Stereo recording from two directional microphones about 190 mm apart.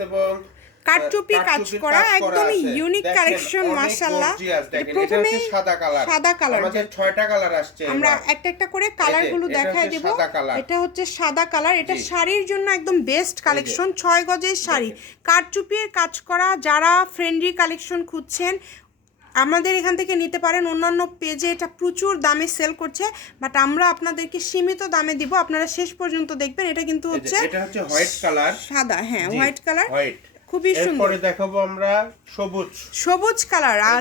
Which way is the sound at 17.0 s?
5° left (ahead or behind).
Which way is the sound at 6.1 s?
25° left (ahead or behind).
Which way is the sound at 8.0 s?
25° left (ahead or behind).